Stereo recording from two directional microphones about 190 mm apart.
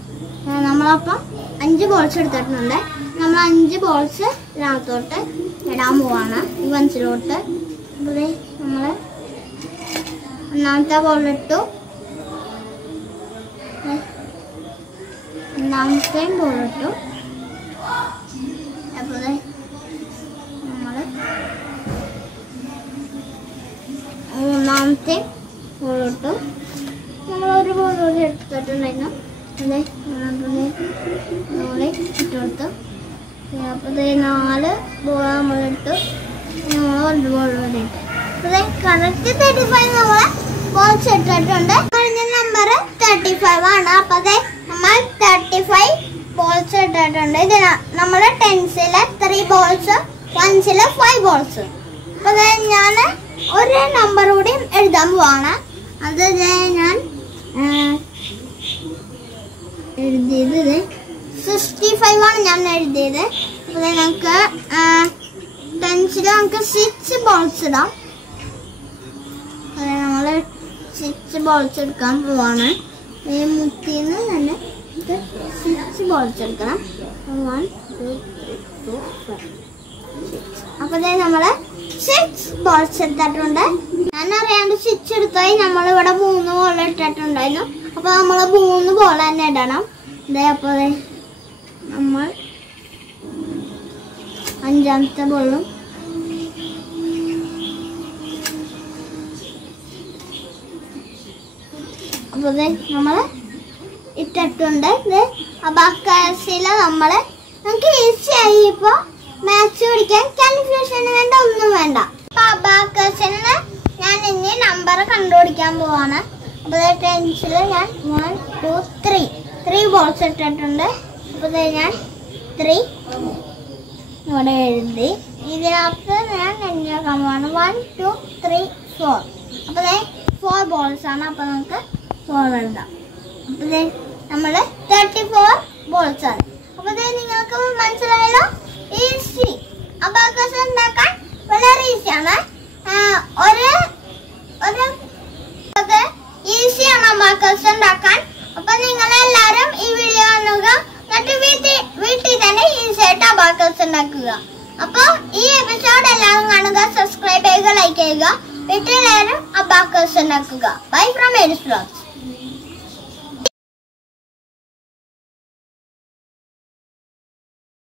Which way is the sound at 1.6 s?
Centre (ahead or behind).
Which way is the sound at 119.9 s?
10° right (ahead or behind).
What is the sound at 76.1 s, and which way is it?
A child's voice, 5° right (ahead or behind).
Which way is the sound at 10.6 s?
Centre (ahead or behind).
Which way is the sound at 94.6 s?
Centre (ahead or behind).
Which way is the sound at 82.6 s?
Centre (ahead or behind).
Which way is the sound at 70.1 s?
5° right (ahead or behind).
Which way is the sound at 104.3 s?
5° right (ahead or behind).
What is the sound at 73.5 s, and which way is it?
A child's voice, 10° right (ahead or behind).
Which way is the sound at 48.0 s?
Centre (ahead or behind).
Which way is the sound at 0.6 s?
Centre (ahead or behind).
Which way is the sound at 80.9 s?
5° right (ahead or behind).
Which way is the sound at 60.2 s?
5° right (ahead or behind).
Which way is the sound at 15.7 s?
5° left (ahead or behind).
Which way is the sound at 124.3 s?
10° right (ahead or behind).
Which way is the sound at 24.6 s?
5° left (ahead or behind).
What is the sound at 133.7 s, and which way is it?
A child's voice, 10° right (ahead or behind).